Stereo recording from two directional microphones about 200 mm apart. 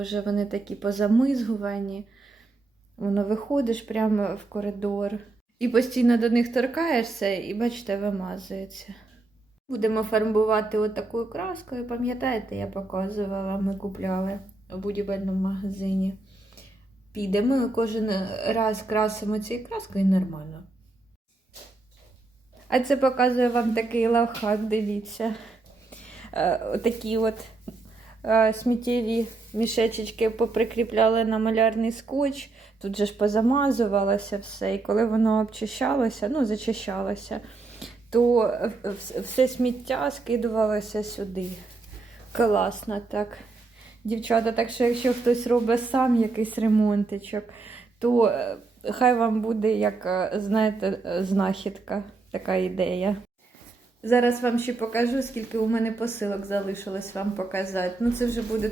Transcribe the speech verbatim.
Вже вони такі позамизгувані. Воно виходиш прямо в коридор. І постійно до них торкаєшся, і, бачите, вимазується. Будемо фарбувати отакою краскою. Пам'ятаєте, я показувала, ми купляли у будівельному магазині. Піде, ми кожен раз красимо цією краскою і нормально. А це показує вам такий лайфхак, дивіться. Отакі от сміттєві мішечечки поприкріпляли на малярний скотч. Тут же ж позамазувалося все. І коли воно обчищалося, ну, зачищалося, то все сміття скидувалося сюди. Класно так. Дівчата, так що якщо хтось робить сам якийсь ремонтичок, то хай вам буде, як, знаєте, знахідка, така ідея. Зараз вам ще покажу, скільки у мене посилок залишилось вам показати. Ну, це вже буде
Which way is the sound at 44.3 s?
5° right (ahead or behind).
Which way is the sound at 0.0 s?
Centre (ahead or behind).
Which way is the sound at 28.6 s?
20° left (ahead or behind).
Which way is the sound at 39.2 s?
5° left (ahead or behind).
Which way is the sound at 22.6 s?
Centre (ahead or behind).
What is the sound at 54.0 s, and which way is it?
A woman's voice, 10° left (ahead or behind).